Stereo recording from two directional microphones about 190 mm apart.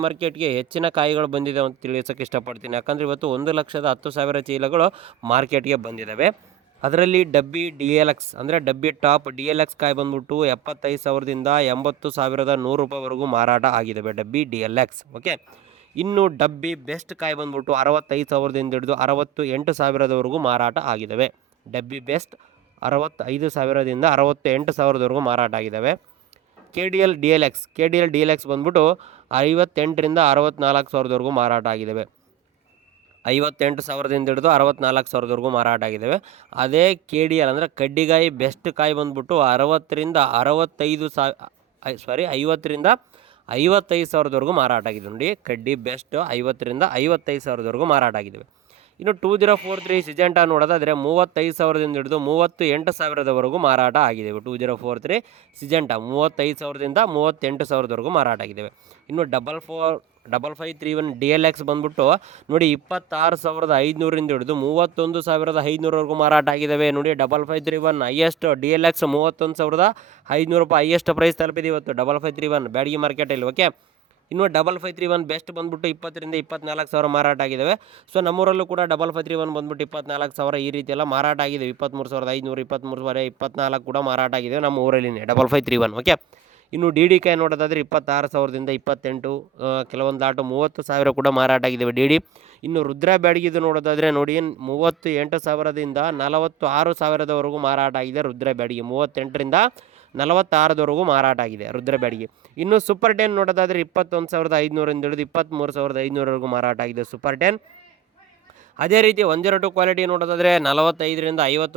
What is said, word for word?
ಮಾರ್ಕೆಟ್ಗೆ ಹೆಚ್ಚಿನ ಕಾಯಿಗಳು ಬಂದಿದೆ ಅಂತ ತಿಳಿಸೋಕ್ಕೆ ಇಷ್ಟಪಡ್ತೀನಿ. ಯಾಕಂದರೆ ಇವತ್ತು ಒಂದು ಲಕ್ಷದ ಹತ್ತು ಸಾವಿರ ಚೀಲಗಳು ಮಾರ್ಕೆಟ್ಗೆ ಬಂದಿದ್ದಾವೆ. ಅದರಲ್ಲಿ ಡಬ್ಬಿ ಡಿ ಎಲ್ ಎಕ್ಸ್ ಅಂದರೆ ಡಬ್ಬಿ ಟಾಪ್ ಡಿ ಎಲ್ ಎಕ್ಸ್ ಕಾಯಿ ಬಂದ್ಬಿಟ್ಟು ಎಪ್ಪತ್ತೈದು ಸಾವಿರದಿಂದ ಎಂಬತ್ತು ಸಾವಿರದ ನೂರು ರೂಪಾಯಿವರೆಗೂ ಮಾರಾಟ ಆಗಿದ್ದಾವೆ ಡಬ್ಬಿ ಡಿ ಎಲ್ ಎಕ್ಸ್. ಓಕೆ, ಇನ್ನು ಡಬ್ಬಿ ಬೆಸ್ಟ್ ಕಾಯಿ ಬಂದ್ಬಿಟ್ಟು ಅರವತ್ತೈದು ಸಾವಿರದಿಂದ ಹಿಡಿದು ಅರವತ್ತು ಎಂಟು ಸಾವಿರದವರೆಗೂ ಮಾರಾಟ ಆಗಿದ್ದಾವೆ. ಡಬ್ಬಿ ಬೆಸ್ಟ್ ಅರವತ್ತೈದು ಸಾವಿರದಿಂದ ಅರವತ್ತು ಎಂಟು ಸಾವಿರದವರೆಗೂ ಮಾರಾಟ ಆಗಿದ್ದಾವೆ. K D L D L X K D L D L X ಬಂದ್ಬಿಟ್ಟು ಐವತ್ತೆಂಟರಿಂದ ಅರವತ್ತ್ನಾಲ್ಕು ಸಾವಿರದವರೆಗೂ ಮಾರಾಟ ಆಗಿದ್ದಾವೆ. ಐವತ್ತೆಂಟು ಸಾವಿರದಿಂದ ಹಿಡಿದು ಅರವತ್ತ್ನಾಲ್ಕು ಸಾವಿರದವರೆಗೂ ಮಾರಾಟ ಆಗಿದ್ದಾವೆ. ಅದೇ ಕೆ ಡಿ ಎಲ್ ಅಂದರೆ ಕಡ್ಡಿಗಾಯಿ ಬೆಸ್ಟ್ ಕಾಯಿ ಬಂದ್ಬಿಟ್ಟು ಅರವತ್ತರಿಂದ ಅರವತ್ತೈದು ಸಾವಿರ ಸಾರಿ ಐವತ್ತರಿಂದ ಐವತ್ತೈದು ಸಾವಿರದವರೆಗೂ ಮಾರಾಟ ಆಗಿದೆ ನೋಡಿ. ಕಡ್ಡಿ ಬೆಸ್ಟ್ ಐವತ್ತರಿಂದ ಐವತ್ತೈದು ಸಾವಿರದವರೆಗೂ ಮಾರಾಟ ಆಗಿದ್ದಾವೆ. ಇನ್ನು two zero four three Syngenta ನೋಡೋದಾದರೆ ಮೂವತ್ತೈದು ಸಾವಿರದಿಂದ ಹಿಡಿದು ಮೂವತ್ತು ಎಂಟು ಸಾವಿರದವರೆಗೂ ಮಾರಾಟ ಆಗಿದ್ದಾವೆ. Two zero four three Syngenta ಮೂವತ್ತೈದು ಸಾವಿರದಿಂದ ಮೂವತ್ತೆಂಟು ಸಾವಿರದವರೆಗೂ ಮಾರಾಟ ಆಗಿದ್ದಾವೆ. ಇನ್ನು double four double five three one D L X ಬಂದ್ಬಿಟ್ಟು ನೋಡಿ ಇಪ್ಪತ್ತಾರು ಸಾವಿರದ ಐದುನೂರಿಂದ ಹಿಡಿದು ಮೂವತ್ತೊಂದು ಸಾವಿರದ ಐದುನೂರವರೆಗೂ ಮಾರಾಟ ಆಗಿದ್ದಾವೆ. ನೋಡಿ double five three one highest D L X ಮೂವತ್ತೊಂದು ಸಾವಿರದ ಐದುನೂರು ರೂಪಾಯಿ ಹೈಯೆಸ್ಟ್ ಪ್ರೈಸ್ ತಲುಪಿದೆ ಇವತ್ತು double five three one Byadgi ಮಾರ್ಕೆಟಲ್ಲಿ. ಓಕೆ, ಇನ್ನು double five three one best ಬಂದ್ಬಿಟ್ಟು ಇಪ್ಪತ್ತರಿಂದ ಇಪ್ಪತ್ನಾಲ್ಕು ಸಾವಿರ ಮಾರಾಟ ಆಗಿದ್ದಾವೆ. ಸೊ ನಮ್ಮೂರಲ್ಲೂ ಕೂಡ ಡಬಲ್ ಫೈವ್ ತ್ರೀ ಒನ್ ಬಂದ್ಬಿಟ್ಟು ಇಪ್ಪತ್ನಾಲ್ಕು ಸಾವಿರ ಈ ರೀತಿ ಎಲ್ಲ ಮಾರಾಟ ಆಗಿದೆ. ಇಪ್ಪತ್ತ್ಮೂರು ಸಾವಿರದ ಐದುನೂರು ಇಪ್ಪತ್ತ್ಮೂರು ಸಾವಿರ ಇಪ್ಪತ್ನಾಲ್ಕು ಕೂಡ ಮಾರಾಟ ಆಗಿದೆ ನಮ್ಮ ಊರಲ್ಲಿನೇ double five three one. Okay, ಇನ್ನು ಡಿ ಡಿ ಕಾಯಿ ನೋಡೋದಾದರೆ ಇಪ್ಪತ್ತಾರು ಸಾವಿರದಿಂದ ಇಪ್ಪತ್ತೆಂಟು ಕೆಲವೊಂದು ಲಾಟು ಮೂವತ್ತು ಸಾವಿರ ಕೂಡ ಮಾರಾಟ ಆಗಿದ್ದಾವೆ ಡಿ ಡಿ. ಇನ್ನು ರುದ್ರ ಬ್ಯಾಡಗಿದು ನೋಡೋದಾದರೆ ನೋಡಿ ಮೂವತ್ತು ಎಂಟು ಸಾವಿರದಿಂದ ನಲವತ್ತು ಆರು ಸಾವಿರದವರೆಗೂ ಮಾರಾಟ ಆಗಿದೆ ರುದ್ರ ಬ್ಯಾಡಗಿ. ಮೂವತ್ತೆಂಟರಿಂದ ನಲವತ್ತಾರದವರೆಗೂ ಮಾರಾಟ ಆಗಿದೆ ರುದ್ರ ಬ್ಯಾಡಗಿ. ಇನ್ನು ಸೂಪರ್ ಟೆನ್ ನೋಡೋದಾದರೆ ಇಪ್ಪತ್ತೊಂದು ಸಾವಿರದ ಐದುನೂರಿಂದ ಹಿಡಿದು ಇಪ್ಪತ್ತ್ಮೂರು ಸಾವಿರದ ಐದುನೂರವರೆಗೂ ಮಾರಾಟ ಆಗಿದೆ ಸೂಪರ್ ಟೆನ್. ಅದೇ ರೀತಿ ಒನ್ ಜೀರೋ ಟು ಕ್ವಾಲಿಟಿ ನೋಡೋದಾದರೆ ನಲವತ್ತೈದರಿಂದ ಐವತ್ತು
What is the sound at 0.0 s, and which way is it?
Speech, 30° right (ahead or behind).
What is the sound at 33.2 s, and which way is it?
A man's voice, 35° right (ahead or behind).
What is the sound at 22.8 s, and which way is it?
A man's voice, 40° right (ahead or behind).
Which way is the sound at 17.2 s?
35° right (ahead or behind).